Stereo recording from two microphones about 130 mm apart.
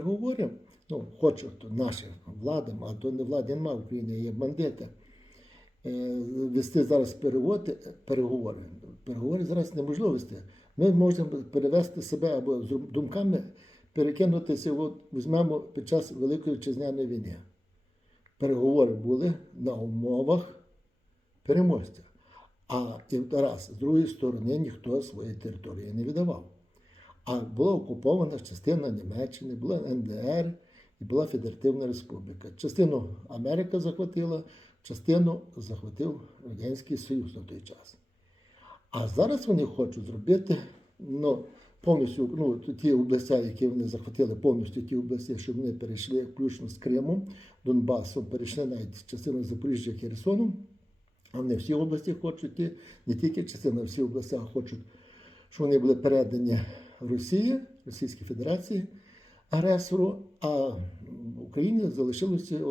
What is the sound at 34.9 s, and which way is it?
Speech, 25° right (ahead or behind).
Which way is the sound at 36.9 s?
50° left (ahead or behind).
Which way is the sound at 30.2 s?
45° left (ahead or behind).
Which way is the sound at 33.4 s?
50° left (ahead or behind).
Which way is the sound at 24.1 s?
25° right (ahead or behind).